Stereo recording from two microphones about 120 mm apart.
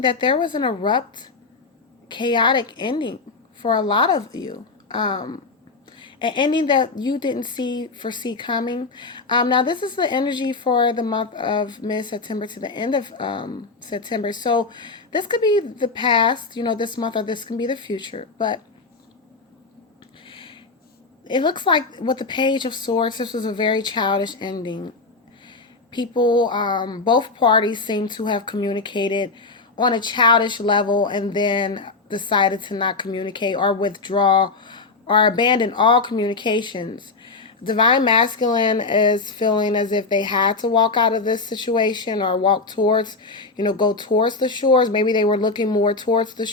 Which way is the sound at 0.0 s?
45° left (ahead or behind).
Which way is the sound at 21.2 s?
40° left (ahead or behind).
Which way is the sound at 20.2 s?
45° left (ahead or behind).